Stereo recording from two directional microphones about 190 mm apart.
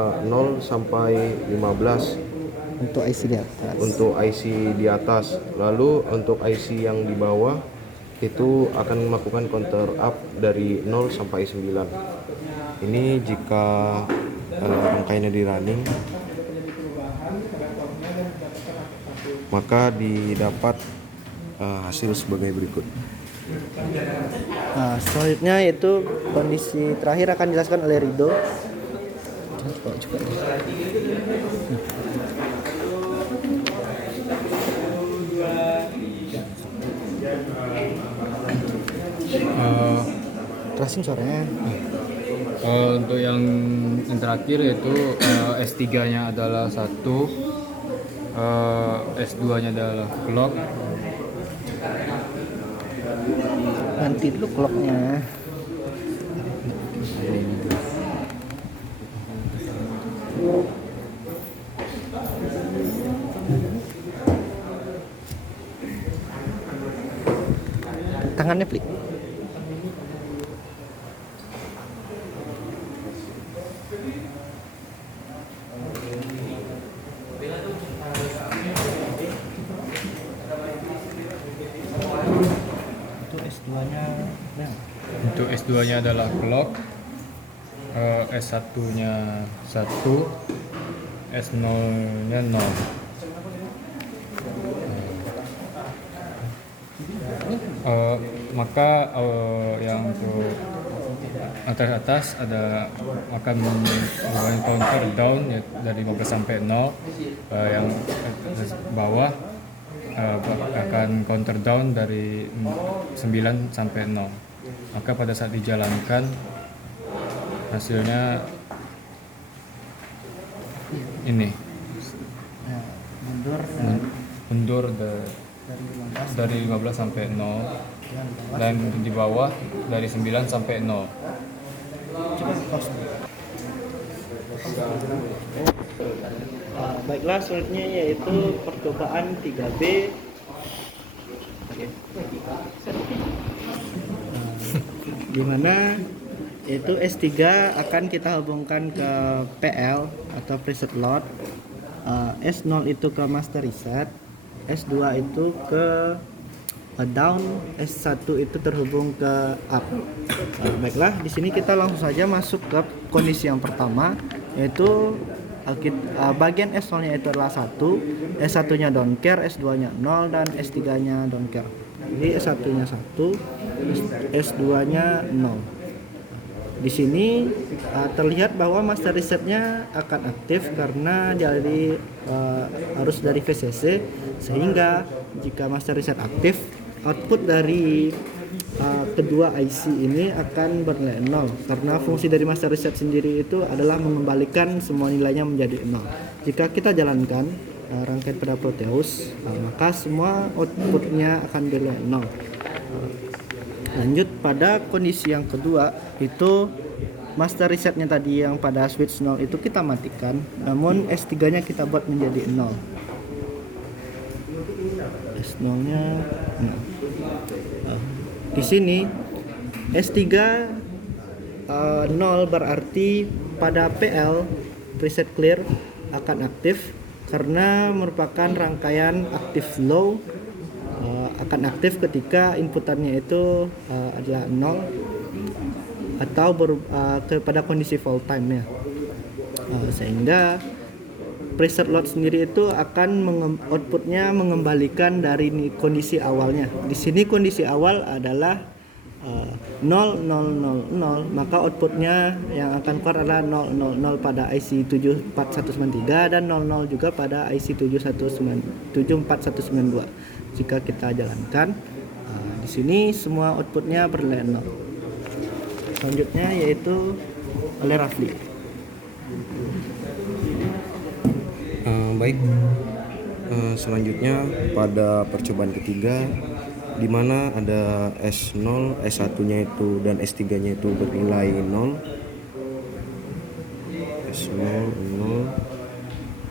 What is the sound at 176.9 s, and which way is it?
A man's voice, 50° right (ahead or behind).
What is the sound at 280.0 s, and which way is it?
Speech, 40° right (ahead or behind).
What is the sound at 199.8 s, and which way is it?
Speech, 50° right (ahead or behind).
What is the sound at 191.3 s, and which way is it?
Speech, 40° right (ahead or behind).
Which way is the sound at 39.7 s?
45° right (ahead or behind).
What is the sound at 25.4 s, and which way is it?
Speech, centre (ahead or behind).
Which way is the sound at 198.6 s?
45° right (ahead or behind).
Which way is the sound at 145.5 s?
50° right (ahead or behind).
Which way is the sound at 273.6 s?
50° right (ahead or behind).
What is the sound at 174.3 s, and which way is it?
Speech, 40° right (ahead or behind).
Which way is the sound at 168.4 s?
60° right (ahead or behind).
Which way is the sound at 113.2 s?
50° left (ahead or behind).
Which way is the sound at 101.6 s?
50° left (ahead or behind).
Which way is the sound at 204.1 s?
45° right (ahead or behind).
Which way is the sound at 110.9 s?
50° left (ahead or behind).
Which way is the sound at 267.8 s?
40° right (ahead or behind).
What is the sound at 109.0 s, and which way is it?
Speech, 50° left (ahead or behind).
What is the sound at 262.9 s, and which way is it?
A man's voice, 60° right (ahead or behind).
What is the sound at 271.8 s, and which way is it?
Music, 50° right (ahead or behind).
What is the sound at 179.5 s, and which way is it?
Speech, 45° right (ahead or behind).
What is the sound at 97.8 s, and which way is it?
Speech, 40° left (ahead or behind).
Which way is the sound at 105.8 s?
50° left (ahead or behind).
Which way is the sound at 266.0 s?
45° right (ahead or behind).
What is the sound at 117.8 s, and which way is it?
Speech, 50° left (ahead or behind).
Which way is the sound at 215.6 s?
45° right (ahead or behind).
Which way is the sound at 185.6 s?
40° right (ahead or behind).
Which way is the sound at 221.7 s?
45° right (ahead or behind).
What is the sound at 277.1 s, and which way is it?
Mantra, 50° right (ahead or behind).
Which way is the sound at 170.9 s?
65° right (ahead or behind).